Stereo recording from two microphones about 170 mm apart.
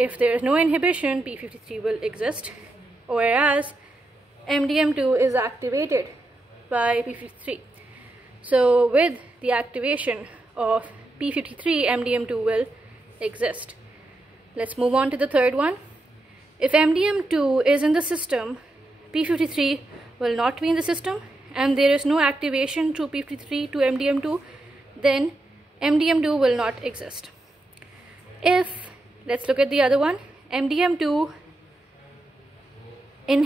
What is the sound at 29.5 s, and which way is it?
A woman's voice, 5° right (ahead or behind).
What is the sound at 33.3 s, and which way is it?
A woman's voice, centre (ahead or behind).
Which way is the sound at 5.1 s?
15° right (ahead or behind).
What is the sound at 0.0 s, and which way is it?
A woman's voice, 10° right (ahead or behind).